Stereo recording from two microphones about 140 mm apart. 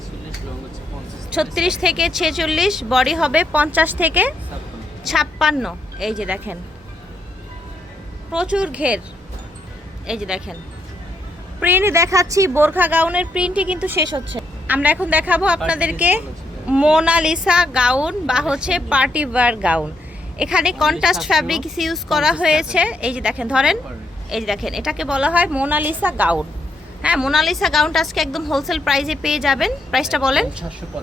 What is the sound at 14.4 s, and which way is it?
A woman's voice, 25° right (ahead or behind).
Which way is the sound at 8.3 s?
5° right (ahead or behind).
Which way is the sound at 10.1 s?
5° right (ahead or behind).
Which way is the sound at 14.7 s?
10° right (ahead or behind).